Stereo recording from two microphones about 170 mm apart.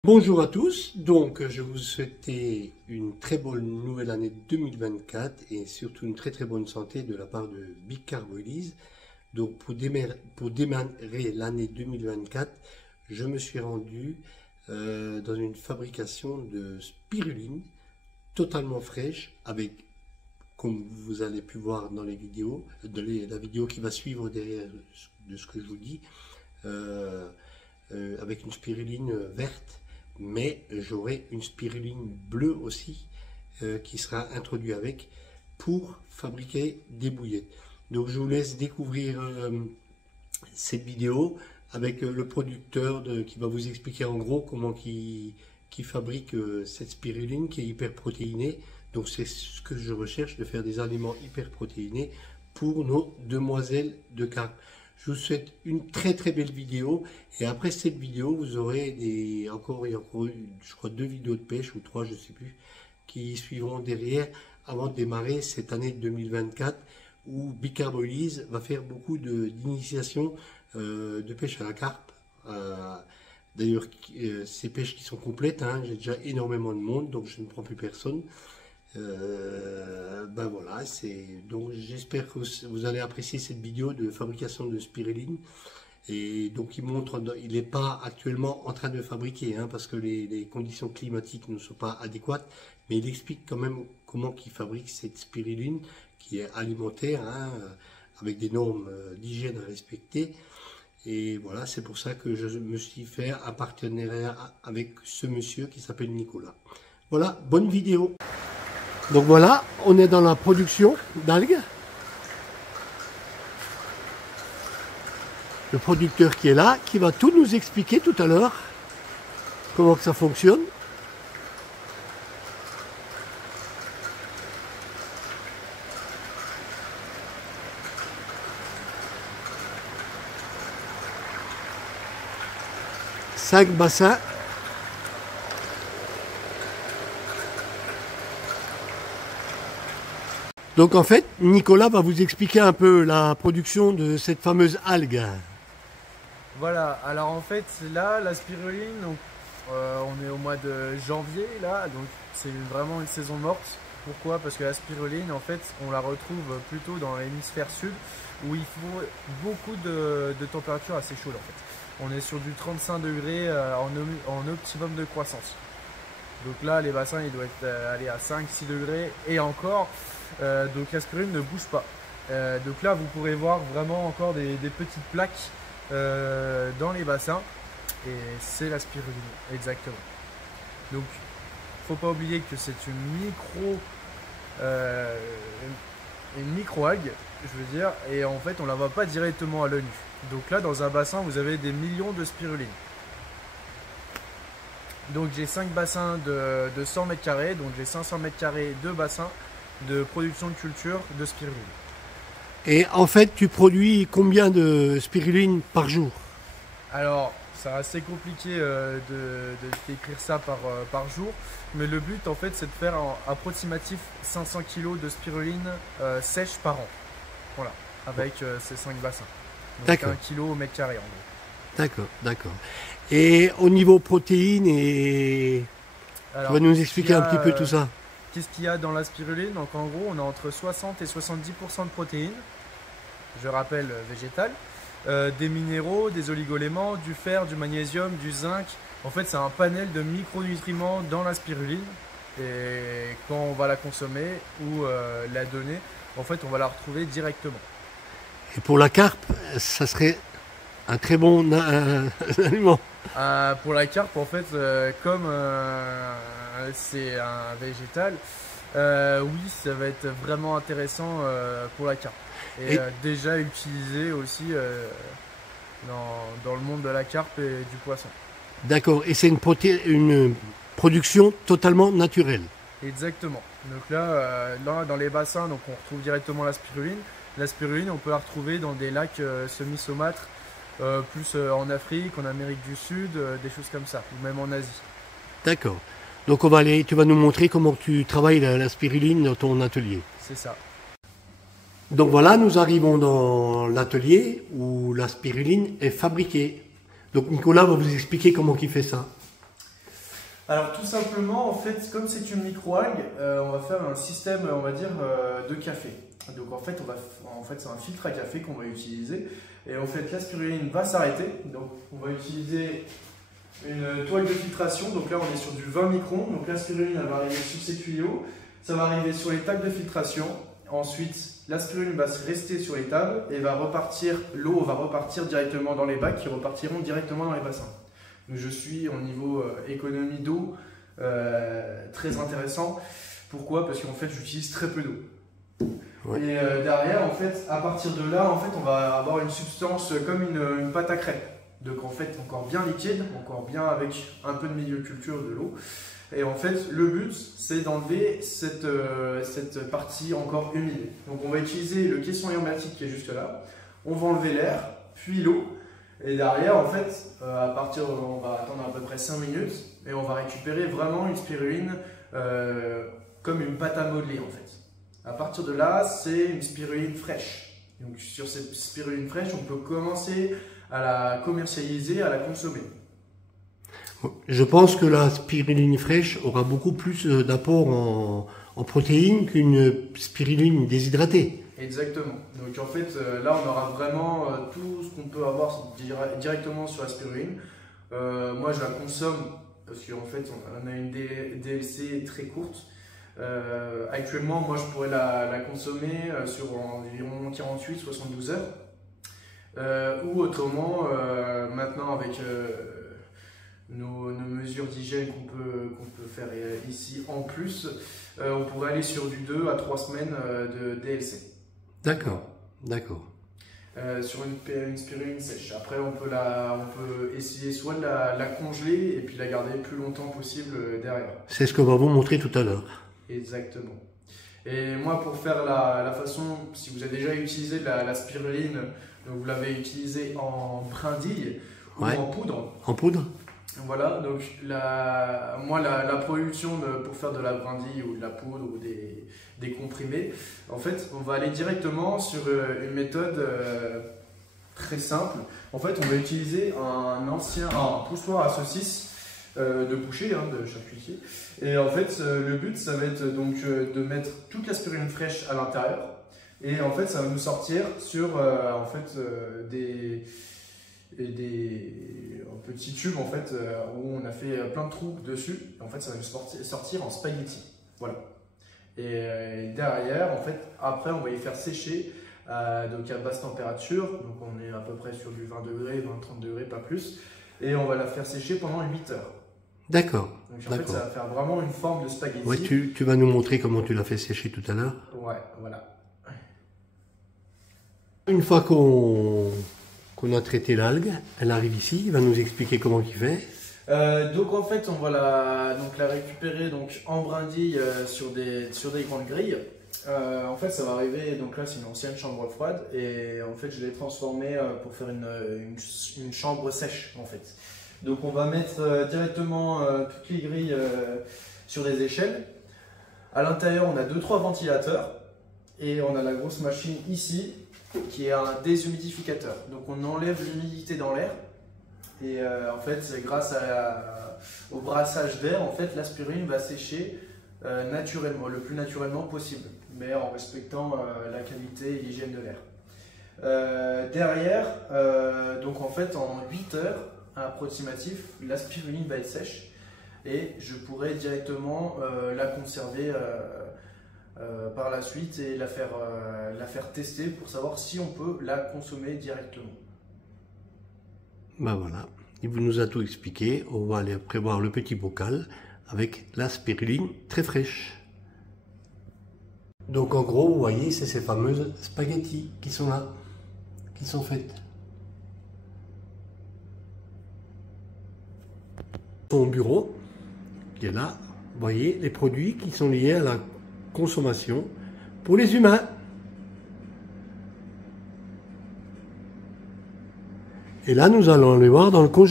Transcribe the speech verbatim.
Bonjour à tous, donc je vous souhaite une très bonne nouvelle année deux mille vingt-quatre et surtout une très très bonne santé de la part de Big Carbo Elise. Donc pour démarrer, pour démarrer l'année deux mille vingt-quatre, je me suis rendu euh, dans une fabrication de spiruline totalement fraîche avec, comme vous allez pu voir dans les vidéos, dans les, la vidéo qui va suivre derrière de ce que je vous dis, euh, euh, avec une spiruline verte. Mais j'aurai une spiruline bleue aussi euh, qui sera introduite avec pour fabriquer des bouillettes. Donc je vous laisse découvrir euh, cette vidéo avec euh, le producteur de, qui va vous expliquer en gros comment qui, qui fabrique euh, cette spiruline qui est hyper protéinée. Donc c'est ce que je recherche, de faire des aliments hyper protéinés pour nos demoiselles de carbe. Je vous souhaite une très très belle vidéo et après cette vidéo vous aurez des, encore et encore je crois deux vidéos de pêche ou trois je sais plus qui suivront derrière avant de démarrer cette année deux mille vingt-quatre où Big Carbo Elise va faire beaucoup d'initiations euh, de pêche à la carpe. Euh, D'ailleurs euh, ces pêches qui sont complètes, hein, j'ai déjà énormément de monde donc je ne prends plus personne. Euh, ben voilà, c'est donc j'espère que vous allez apprécier cette vidéo de fabrication de spiruline. Et donc il montre, il n'est pas actuellement en train de fabriquer hein, parce que les, les conditions climatiques ne sont pas adéquates, mais il explique quand même comment il fabrique cette spiruline qui est alimentaire hein, avec des normes d'hygiène à respecter. Et voilà, c'est pour ça que je me suis fait un partenariat avec ce monsieur qui s'appelle Nicolas. Voilà, bonne vidéo. Donc voilà, on est dans la production d'algues. Le producteur qui est là, qui va tout nous expliquer tout à l'heure, comment que ça fonctionne. Cinq bassins. Donc en fait, Nicolas va vous expliquer un peu la production de cette fameuse algue. Voilà, alors en fait là, la spiruline, donc, euh, on est au mois de janvier là, donc c'est vraiment une saison morte. Pourquoi? Parce que la spiruline, en fait, on la retrouve plutôt dans l'hémisphère sud, où il faut beaucoup de, de température assez chaude en fait. On est sur du trente-cinq degrés euh, en, en optimum de croissance. Donc là, les bassins, ils doivent être, euh, aller à cinq six degrés et encore. Euh, donc la spiruline ne bouge pas. Euh, donc là vous pourrez voir vraiment encore des, des petites plaques euh, dans les bassins et c'est la spiruline exactement. Donc faut pas oublier que c'est une micro euh, une, une micro algue je veux dire, et en fait on la voit pas directement à l'œil nu. Donc là dans un bassin vous avez des millions de spirulines. Donc j'ai cinq bassins de, de cent mètres carrés, donc j'ai cinq cents mètres carrés de bassins de production de culture de spiruline. Et en fait, tu produis combien de spiruline par jour? Alors, c'est assez compliqué euh, de, de décrire ça par, euh, par jour, mais le but en fait c'est de faire en approximatif cinq cents kilos de spiruline euh, sèche par an. Voilà, avec euh, ces cinq bassins. Donc un kilo au mètre carré en gros. D'accord, d'accord. Et au niveau protéines, et... Alors, tu vas nous expliquer a, un petit peu tout ça. Qu'est-ce qu'il y a dans la spiruline? Donc en gros, on a entre soixante et soixante-dix pour cent de protéines, je rappelle végétales, euh, des minéraux, des oligoéléments, du fer, du magnésium, du zinc. En fait, c'est un panel de micronutriments dans la spiruline. Et quand on va la consommer ou euh, la donner, en fait, on va la retrouver directement. Et pour la carpe, ça serait un très bon euh, aliment. Euh, pour la carpe, en fait, euh, comme euh, c'est un végétal, euh, oui, ça va être vraiment intéressant euh, pour la carpe. Et, et... Euh, déjà utilisé aussi euh, dans, dans le monde de la carpe et du poisson. D'accord, et c'est une, une production totalement naturelle. Exactement. Donc là, euh, là, dans les bassins, donc on retrouve directement la spiruline. La spiruline, on peut la retrouver dans des lacs euh, semi-saumâtres. Euh, plus euh, en Afrique, en Amérique du Sud, euh, des choses comme ça, ou même en Asie. D'accord. Donc on va aller, tu vas nous montrer comment tu travailles la, la spiruline dans ton atelier. C'est ça. Donc voilà, nous arrivons dans l'atelier où la spiruline est fabriquée. Donc Nicolas va vous expliquer comment il fait ça. Alors tout simplement, en fait, comme c'est une microalgue, euh, on va faire un système, on va dire, euh, de café. Donc en fait, on va, en fait, c'est un filtre à café qu'on va utiliser. Et en fait, la spiruline va s'arrêter. Donc on va utiliser une toile de filtration. Donc là, on est sur du vingt microns. Donc la spiruline, elle va arriver sur ces tuyaux. Ça va arriver sur les tables de filtration. Ensuite, la spiruline va rester sur les tables et va repartir, l'eau va repartir directement dans les bacs qui repartiront directement dans les bassins. Donc je suis au niveau euh, économie d'eau euh, très intéressant. Pourquoi? Parce qu'en fait, j'utilise très peu d'eau. Ouais. Et euh, derrière, en fait, à partir de là, en fait, on va avoir une substance comme une, une pâte à crêpes. Donc en fait, encore bien liquide, encore bien avec un peu de milieu culture de l'eau. Et en fait, le but, c'est d'enlever cette, euh, cette partie encore humide. Donc on va utiliser le caisson aéromatique qui est juste là. On va enlever l'air, puis l'eau. Et derrière, en fait, euh, à partir, on va attendre à peu près cinq minutes. Et on va récupérer vraiment une spiruline euh, comme une pâte à modeler en fait. À partir de là, c'est une spiruline fraîche. Donc sur cette spiruline fraîche, on peut commencer à la commercialiser, à la consommer. Je pense que la spiruline fraîche aura beaucoup plus d'apport en, en protéines qu'une spiruline déshydratée. Exactement. Donc en fait, là, on aura vraiment tout ce qu'on peut avoir directement sur la spiruline. Euh, moi, je la consomme parce qu'en fait, on a une D L C très courte. Euh, actuellement, moi, je pourrais la, la consommer sur environ quarante-huit à soixante-douze heures. Euh, ou autrement, euh, maintenant, avec... Euh, Nos, nos mesures d'hygiène qu'on peut, qu'on peut faire ici en plus, euh, on pourrait aller sur du deux à trois semaines de D L C. D'accord, d'accord. Euh, sur une, une spiruline sèche. Après, on peut, la, on peut essayer soit de la, la congeler et puis la garder le plus longtemps possible derrière. C'est ce qu'on va vous montrer tout à l'heure. Exactement. Et moi, pour faire la, la façon, si vous avez déjà utilisé la, la spiruline, donc vous l'avez utilisée en brindille ou ouais. en poudre. En poudre. Voilà, donc la, moi la, la production de, pour faire de la brindille ou de la poudre ou des, des comprimés, en fait on va aller directement sur une méthode euh, très simple. En fait on va utiliser un ancien un poussoir à saucisse euh, de boucher, hein, de charcutier. Et en fait euh, le but ça va être donc euh, de mettre toute la spiruline fraîche à l'intérieur. Et en fait ça va nous sortir sur euh, en fait, euh, des... et des petits tubes en fait euh, où on a fait plein de trous dessus. Et en fait ça va nous sortir en spaghetti. Voilà. Et, et derrière en fait après on va y faire sécher euh, donc à basse température. Donc on est à peu près sur du vingt degrés, vingt à trente degrés, pas plus. Et on va la faire sécher pendant huit heures. D'accord. Donc en fait ça va faire vraiment une forme de spaghetti. Ouais, tu, tu vas nous montrer comment tu l'as fait sécher tout à l'heure. Ouais, voilà. Une fois qu'on qu'on a traité l'algue, elle arrive ici, il va nous expliquer comment il fait. Euh, donc en fait on va la, donc, la récupérer donc, en brindille euh, sur, des, sur des grandes grilles. Euh, en fait ça va arriver, donc là c'est une ancienne chambre froide et en fait je l'ai transformée euh, pour faire une, une, une chambre sèche en fait. Donc on va mettre euh, directement euh, toutes les grilles euh, sur des échelles. À l'intérieur on a deux trois ventilateurs et on a la grosse machine ici qui est un déshumidificateur. Donc on enlève l'humidité dans l'air et euh, en fait c'est grâce à la, au brassage d'air en fait la spiruline va sécher euh, naturellement, le plus naturellement possible, mais en respectant euh, la qualité et l'hygiène de l'air. Euh, derrière, euh, donc en fait en huit heures approximatif, la spiruline va être sèche et je pourrais directement euh, la conserver euh, Euh, par la suite et la faire, euh, la faire tester pour savoir si on peut la consommer directement. Ben voilà, il vous nous a tout expliqué. On va aller prévoir le petit bocal avec la spiruline très fraîche. Donc en gros, vous voyez, c'est ces fameuses spaghettis qui sont là, qui sont faites. Son bureau, qui est là, vous voyez les produits qui sont liés à la consommation pour les humains. Et là, nous allons les voir dans le congélateur.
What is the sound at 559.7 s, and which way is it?
A man's voice, 20° left (ahead or behind).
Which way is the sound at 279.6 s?
15° left (ahead or behind).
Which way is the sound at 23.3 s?
Centre (ahead or behind).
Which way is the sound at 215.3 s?
15° left (ahead or behind).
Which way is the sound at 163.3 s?
10° left (ahead or behind).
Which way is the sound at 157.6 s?
15° left (ahead or behind).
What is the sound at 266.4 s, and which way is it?
Speech, 10° left (ahead or behind).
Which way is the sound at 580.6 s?
15° left (ahead or behind).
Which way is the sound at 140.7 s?
5° left (ahead or behind).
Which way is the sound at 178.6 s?
10° left (ahead or behind).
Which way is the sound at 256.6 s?
10° left (ahead or behind).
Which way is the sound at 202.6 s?
Centre (ahead or behind).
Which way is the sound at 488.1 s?
5° left (ahead or behind).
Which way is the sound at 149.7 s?
10° left (ahead or behind).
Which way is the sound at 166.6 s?
10° left (ahead or behind).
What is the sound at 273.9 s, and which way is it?
Speech, 5° left (ahead or behind).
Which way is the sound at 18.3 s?
Centre (ahead or behind).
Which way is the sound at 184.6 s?
5° left (ahead or behind).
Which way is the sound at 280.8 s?
10° left (ahead or behind).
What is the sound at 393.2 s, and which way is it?
Speech, 5° left (ahead or behind).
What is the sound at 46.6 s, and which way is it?
Speech, centre (ahead or behind).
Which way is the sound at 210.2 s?
5° left (ahead or behind).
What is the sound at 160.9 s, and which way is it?
Speech, 10° left (ahead or behind).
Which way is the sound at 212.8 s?
5° left (ahead or behind).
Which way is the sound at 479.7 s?
Centre (ahead or behind).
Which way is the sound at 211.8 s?
15° left (ahead or behind).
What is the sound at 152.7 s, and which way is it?
Speech, 10° left (ahead or behind).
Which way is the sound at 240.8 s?
Centre (ahead or behind).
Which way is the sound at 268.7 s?
5° left (ahead or behind).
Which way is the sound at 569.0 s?
15° left (ahead or behind).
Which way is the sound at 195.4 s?
Centre (ahead or behind).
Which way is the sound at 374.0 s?
5° left (ahead or behind).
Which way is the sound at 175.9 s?
10° left (ahead or behind).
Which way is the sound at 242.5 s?
15° left (ahead or behind).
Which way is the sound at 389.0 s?
10° left (ahead or behind).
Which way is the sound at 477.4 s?
10° left (ahead or behind).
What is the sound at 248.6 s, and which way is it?
A man's voice, centre (ahead or behind).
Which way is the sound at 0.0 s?
Centre (ahead or behind).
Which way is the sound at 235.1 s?
10° left (ahead or behind).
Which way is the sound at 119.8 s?
5° left (ahead or behind).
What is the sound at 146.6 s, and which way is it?
Speech, 15° left (ahead or behind).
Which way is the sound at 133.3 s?
Centre (ahead or behind).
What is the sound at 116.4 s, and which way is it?
Speech, 5° left (ahead or behind).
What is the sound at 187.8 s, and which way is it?
Speech, 5° left (ahead or behind).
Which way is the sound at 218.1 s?
Centre (ahead or behind).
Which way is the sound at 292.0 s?
5° left (ahead or behind).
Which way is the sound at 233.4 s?
5° left (ahead or behind).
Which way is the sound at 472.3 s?
15° left (ahead or behind).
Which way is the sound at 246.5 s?
10° left (ahead or behind).